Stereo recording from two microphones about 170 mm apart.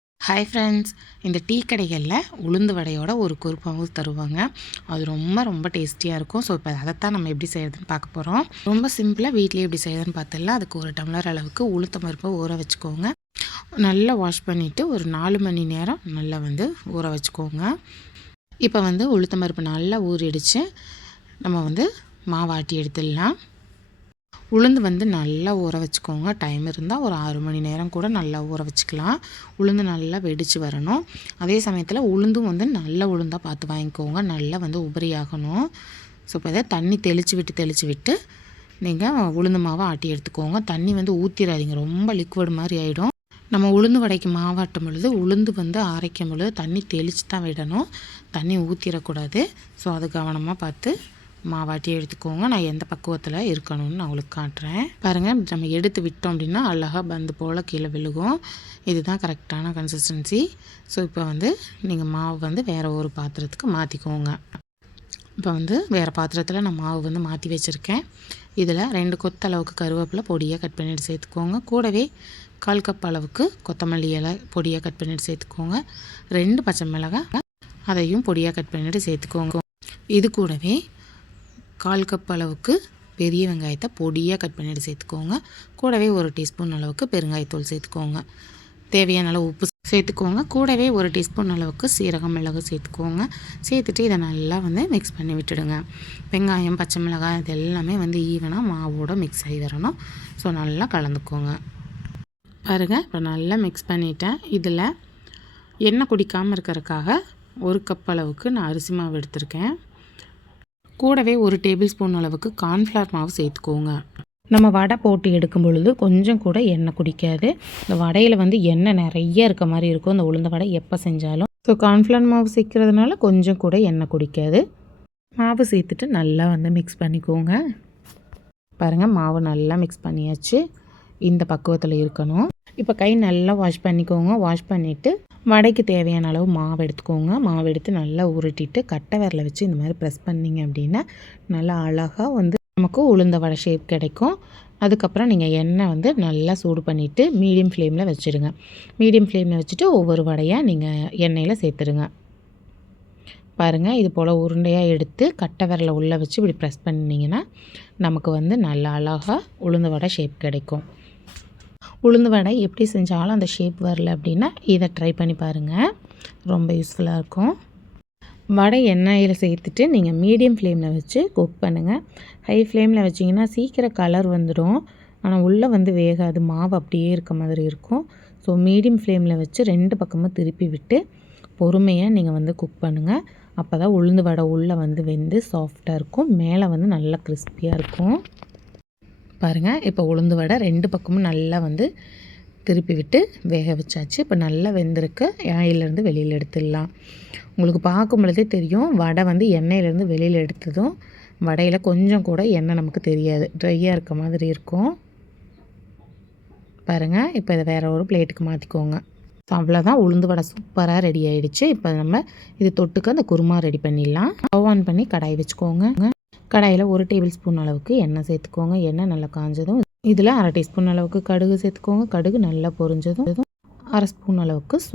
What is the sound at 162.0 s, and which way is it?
Speech, 5° left (ahead or behind).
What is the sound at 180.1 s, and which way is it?
Speech, centre (ahead or behind).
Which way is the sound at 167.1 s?
15° left (ahead or behind).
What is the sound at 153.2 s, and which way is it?
Speech, centre (ahead or behind).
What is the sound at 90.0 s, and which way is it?
Speech, 15° left (ahead or behind).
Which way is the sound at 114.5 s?
10° left (ahead or behind).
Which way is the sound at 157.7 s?
Centre (ahead or behind).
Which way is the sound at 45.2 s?
10° left (ahead or behind).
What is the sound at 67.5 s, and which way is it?
A woman's voice, 15° left (ahead or behind).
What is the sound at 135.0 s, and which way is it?
Speech, 5° left (ahead or behind).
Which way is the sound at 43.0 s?
20° left (ahead or behind).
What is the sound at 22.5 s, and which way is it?
Speech, 15° left (ahead or behind).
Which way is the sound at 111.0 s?
20° left (ahead or behind).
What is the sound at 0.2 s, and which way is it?
A woman's voice, 15° left (ahead or behind).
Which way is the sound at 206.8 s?
15° left (ahead or behind).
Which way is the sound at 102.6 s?
20° left (ahead or behind).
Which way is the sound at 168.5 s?
5° right (ahead or behind).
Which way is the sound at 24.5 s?
15° left (ahead or behind).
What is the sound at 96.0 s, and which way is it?
Speech, 5° left (ahead or behind).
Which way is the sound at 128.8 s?
15° left (ahead or behind).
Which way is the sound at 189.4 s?
10° left (ahead or behind).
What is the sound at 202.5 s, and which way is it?
Speech, 15° left (ahead or behind).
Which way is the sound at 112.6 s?
20° left (ahead or behind).